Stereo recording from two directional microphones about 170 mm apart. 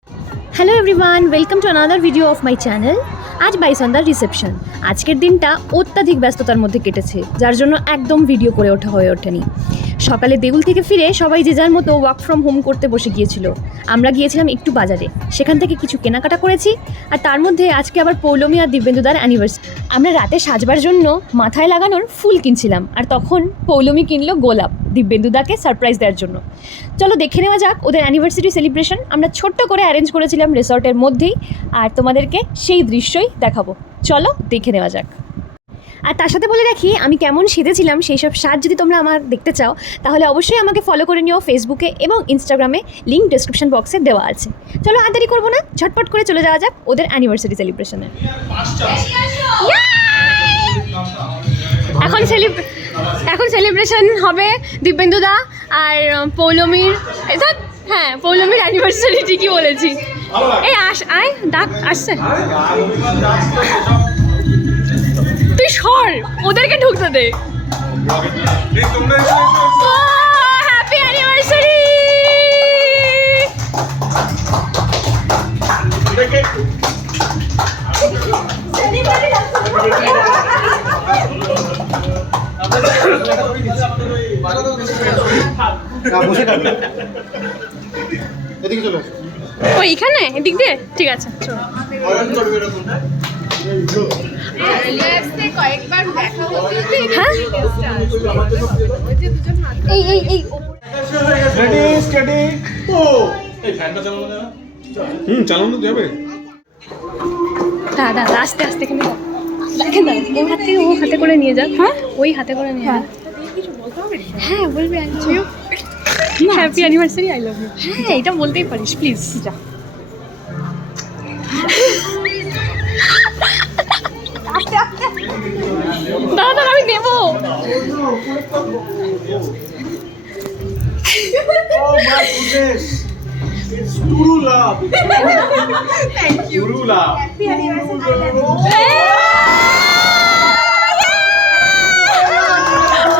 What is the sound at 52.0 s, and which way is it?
A woman's voice, centre (ahead or behind).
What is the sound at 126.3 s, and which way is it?
Speech, 5° right (ahead or behind).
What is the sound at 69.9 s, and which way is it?
Music, 5° right (ahead or behind).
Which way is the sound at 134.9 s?
30° right (ahead or behind).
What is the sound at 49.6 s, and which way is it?
Music, centre (ahead or behind).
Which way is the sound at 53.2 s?
15° right (ahead or behind).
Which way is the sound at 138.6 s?
5° left (ahead or behind).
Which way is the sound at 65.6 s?
10° right (ahead or behind).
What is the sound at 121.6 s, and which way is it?
Music, centre (ahead or behind).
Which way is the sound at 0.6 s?
50° left (ahead or behind).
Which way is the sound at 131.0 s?
Centre (ahead or behind).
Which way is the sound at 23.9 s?
30° left (ahead or behind).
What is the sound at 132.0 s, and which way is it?
Speech, 15° right (ahead or behind).